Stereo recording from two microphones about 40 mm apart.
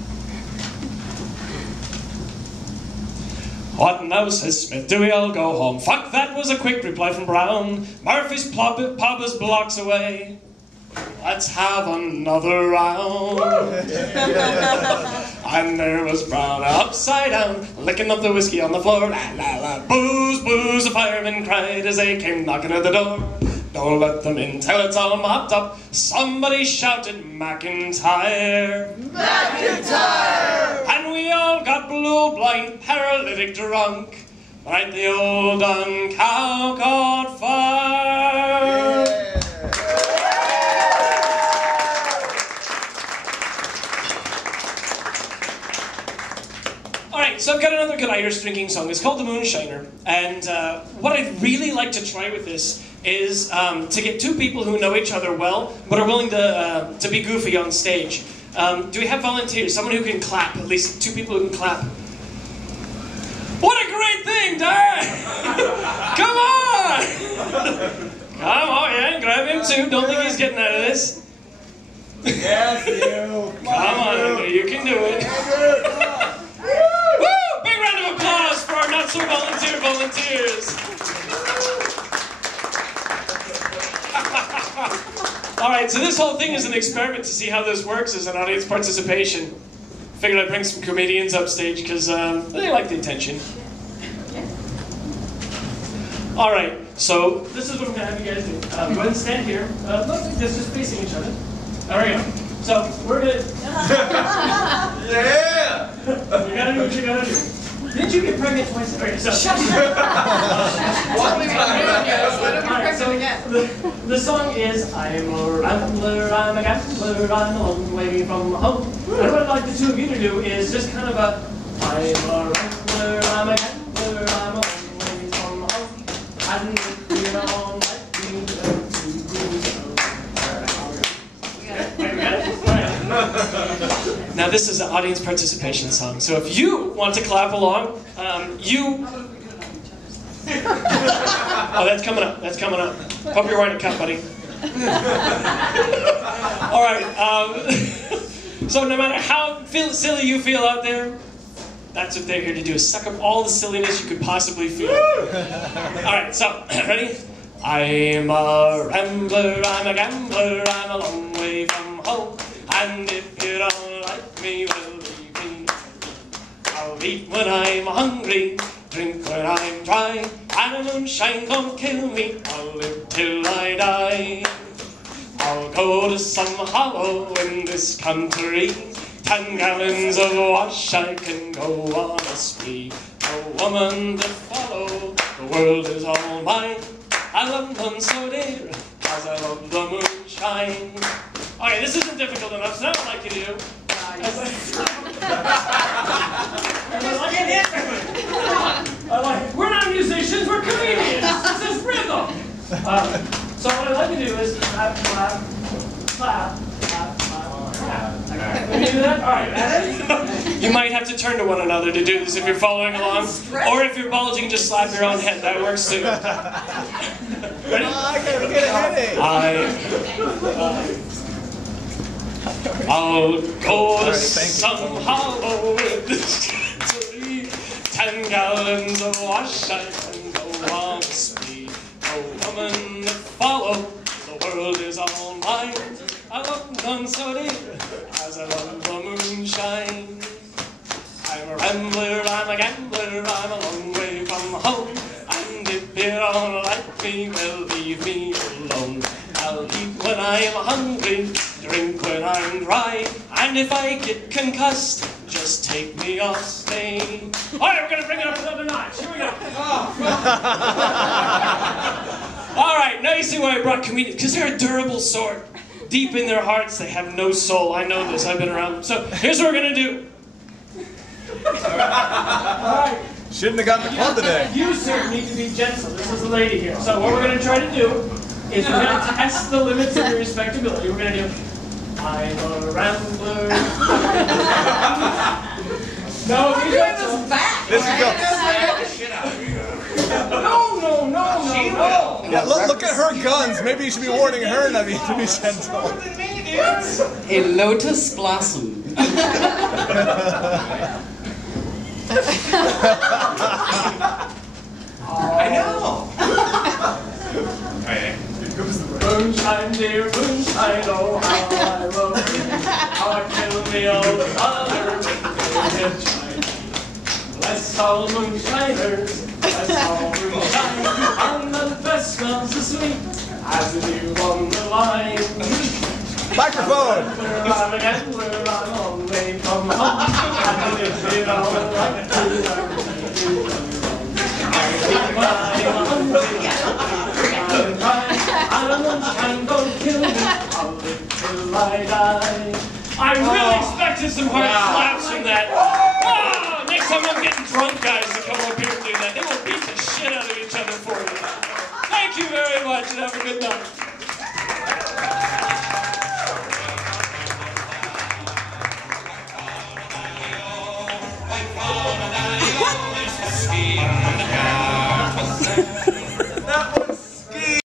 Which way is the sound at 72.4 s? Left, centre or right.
Centre.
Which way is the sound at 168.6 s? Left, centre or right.
Centre.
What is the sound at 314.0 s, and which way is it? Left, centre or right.
Music, centre.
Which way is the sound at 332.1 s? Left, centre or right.
Right.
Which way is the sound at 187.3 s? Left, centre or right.
Centre.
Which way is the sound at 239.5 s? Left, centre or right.
Centre.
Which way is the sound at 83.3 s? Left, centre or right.
Right.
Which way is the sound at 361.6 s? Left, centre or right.
Centre.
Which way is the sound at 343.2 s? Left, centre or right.
Centre.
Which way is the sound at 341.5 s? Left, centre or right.
Centre.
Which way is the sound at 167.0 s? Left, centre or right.
Centre.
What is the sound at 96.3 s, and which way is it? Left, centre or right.
A woman's voice, centre.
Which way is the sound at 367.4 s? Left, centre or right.
Centre.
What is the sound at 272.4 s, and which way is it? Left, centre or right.
A man's voice, centre.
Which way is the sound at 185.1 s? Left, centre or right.
Centre.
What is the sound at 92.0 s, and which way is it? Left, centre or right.
Speech, centre.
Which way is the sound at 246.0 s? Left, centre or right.
Centre.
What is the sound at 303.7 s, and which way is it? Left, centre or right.
Music, centre.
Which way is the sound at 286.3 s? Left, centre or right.
Centre.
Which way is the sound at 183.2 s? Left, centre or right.
Centre.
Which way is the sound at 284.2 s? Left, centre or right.
Right.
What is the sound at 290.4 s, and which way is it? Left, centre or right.
Chuckle, centre.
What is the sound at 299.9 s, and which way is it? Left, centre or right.
Speech, centre.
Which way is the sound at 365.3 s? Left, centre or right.
Left.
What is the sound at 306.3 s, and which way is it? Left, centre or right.
Chuckle, centre.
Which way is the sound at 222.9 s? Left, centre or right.
Centre.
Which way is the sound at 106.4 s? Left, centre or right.
Centre.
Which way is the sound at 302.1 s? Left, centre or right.
Centre.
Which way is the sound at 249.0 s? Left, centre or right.
Right.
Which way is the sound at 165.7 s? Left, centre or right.
Centre.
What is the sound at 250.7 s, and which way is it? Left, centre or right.
Music, centre.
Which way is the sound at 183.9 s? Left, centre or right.
Centre.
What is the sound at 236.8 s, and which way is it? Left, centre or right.
Clapping, centre.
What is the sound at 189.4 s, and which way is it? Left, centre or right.
Speech, centre.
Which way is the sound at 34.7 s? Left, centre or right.
Centre.